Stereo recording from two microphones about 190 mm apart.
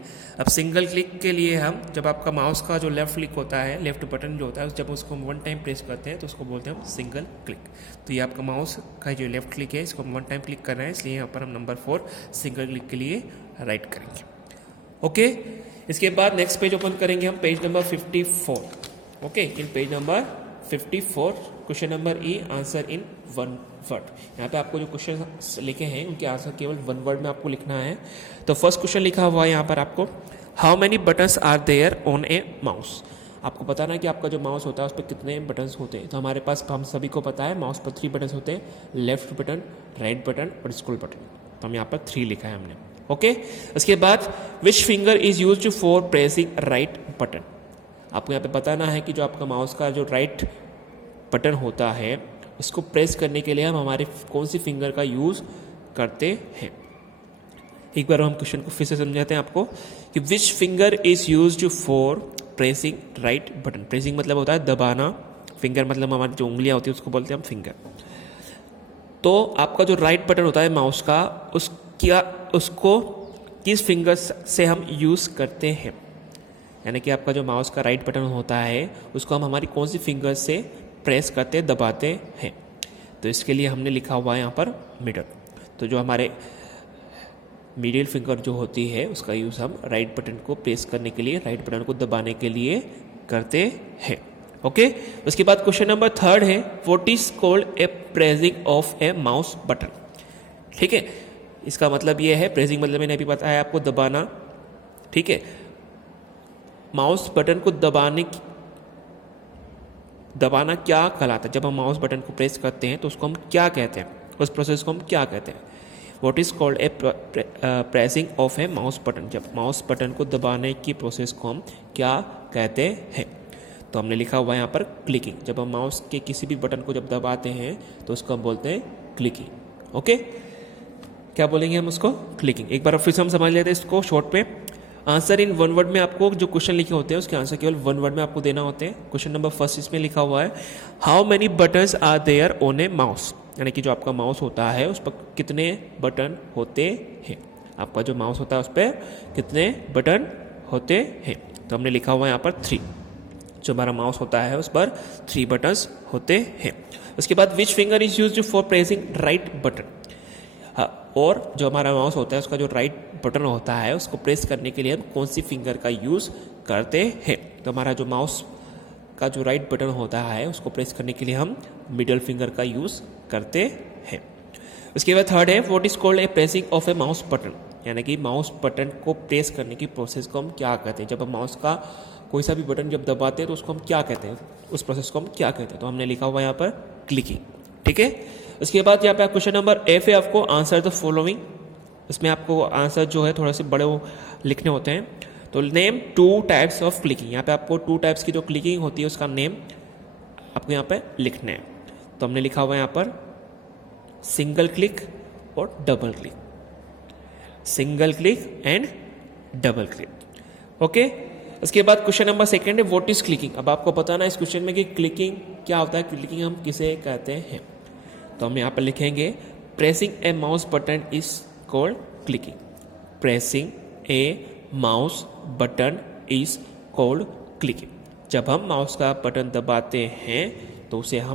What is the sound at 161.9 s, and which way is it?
A man's voice, 30° right (ahead or behind).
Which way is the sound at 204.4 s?
35° right (ahead or behind).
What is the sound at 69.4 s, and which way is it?
A man's voice, 35° right (ahead or behind).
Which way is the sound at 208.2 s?
40° right (ahead or behind).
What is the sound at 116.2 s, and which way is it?
A man's voice, 35° right (ahead or behind).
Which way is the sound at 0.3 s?
65° right (ahead or behind).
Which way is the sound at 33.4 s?
30° right (ahead or behind).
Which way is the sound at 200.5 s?
35° right (ahead or behind).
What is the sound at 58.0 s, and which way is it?
A man's voice, 35° right (ahead or behind).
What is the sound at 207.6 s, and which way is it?
Speech, 40° right (ahead or behind).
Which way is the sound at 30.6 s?
50° right (ahead or behind).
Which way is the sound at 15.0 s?
50° right (ahead or behind).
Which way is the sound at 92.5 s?
30° right (ahead or behind).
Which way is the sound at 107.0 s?
35° right (ahead or behind).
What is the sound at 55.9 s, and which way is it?
A man's voice, 35° right (ahead or behind).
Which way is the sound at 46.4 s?
35° right (ahead or behind).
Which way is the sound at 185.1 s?
30° right (ahead or behind).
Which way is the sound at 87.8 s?
35° right (ahead or behind).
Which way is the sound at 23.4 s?
30° right (ahead or behind).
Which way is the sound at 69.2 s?
35° right (ahead or behind).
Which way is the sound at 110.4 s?
40° right (ahead or behind).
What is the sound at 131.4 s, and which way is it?
A man's voice, 35° right (ahead or behind).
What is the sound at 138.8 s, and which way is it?
A man's voice, 30° right (ahead or behind).